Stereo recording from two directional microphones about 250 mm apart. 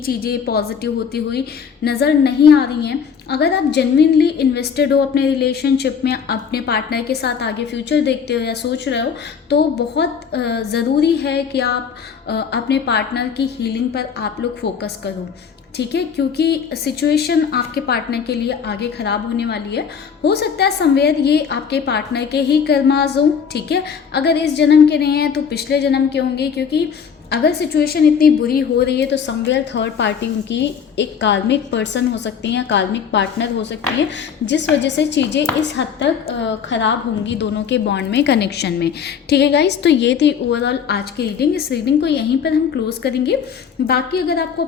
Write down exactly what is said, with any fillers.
चीज़ें पॉजिटिव होती हुई नज़र नहीं आ रही हैं। अगर आप जेन्युइनली इन्वेस्टेड हो अपने रिलेशनशिप में, अपने पार्टनर के साथ आगे फ्यूचर देखते हो या सोच रहे हो, तो बहुत ज़रूरी है कि आप अपने पार्टनर की हीलिंग पर आप लोग फोकस करो, ठीक है, क्योंकि सिचुएशन आपके पार्टनर के लिए आगे ख़राब होने वाली है। हो सकता है समवेयर ये आपके पार्टनर के ही कर्मास हों, ठीक है, अगर इस जन्म के नहीं हैं तो पिछले जन्म के होंगे, क्योंकि अगर सिचुएशन इतनी बुरी हो रही है तो समवेयर थर्ड पार्टी उनकी एक कार्मिक पर्सन हो सकती है या कार्मिक पार्टनर हो सकती है, जिस वजह से चीज़ें इस हद तक ख़राब होंगी दोनों के बॉन्ड में, कनेक्शन में, ठीक है गाइस। तो ये थी ओवरऑल आज की रीडिंग। इस रीडिंग को यहीं पर हम क्लोज़ करेंगे। बाकी अगर आपको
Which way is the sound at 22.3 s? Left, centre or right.
Left.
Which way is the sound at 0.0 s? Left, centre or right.
Left.